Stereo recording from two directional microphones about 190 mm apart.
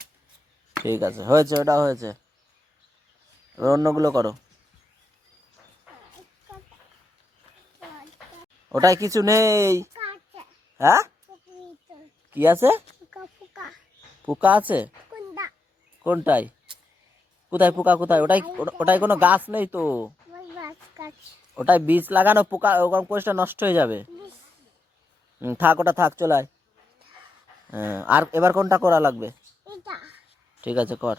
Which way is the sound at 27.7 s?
10° right (ahead or behind).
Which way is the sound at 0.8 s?
15° right (ahead or behind).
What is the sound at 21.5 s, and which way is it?
Speech, 10° right (ahead or behind).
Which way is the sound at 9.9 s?
30° right (ahead or behind).